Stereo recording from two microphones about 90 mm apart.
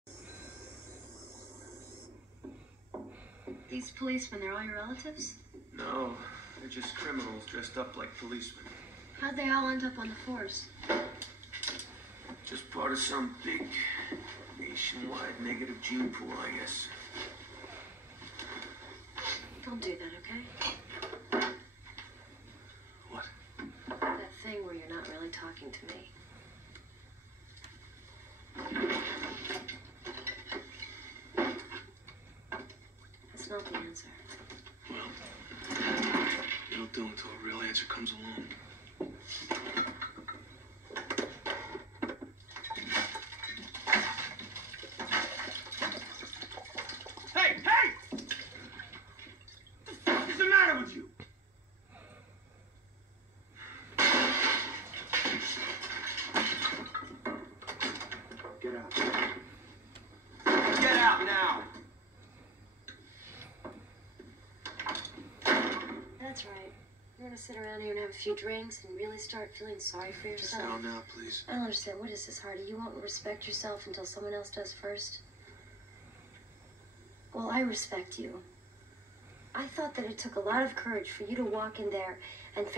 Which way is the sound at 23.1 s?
25° right (ahead or behind).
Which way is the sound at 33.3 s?
25° right (ahead or behind).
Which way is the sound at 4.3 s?
25° right (ahead or behind).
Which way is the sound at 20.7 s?
25° right (ahead or behind).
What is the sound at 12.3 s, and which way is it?
Music, 25° right (ahead or behind).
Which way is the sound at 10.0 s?
20° right (ahead or behind).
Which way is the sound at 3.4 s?
25° right (ahead or behind).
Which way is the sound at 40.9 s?
25° right (ahead or behind).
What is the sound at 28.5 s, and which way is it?
Toilet flush, 25° right (ahead or behind).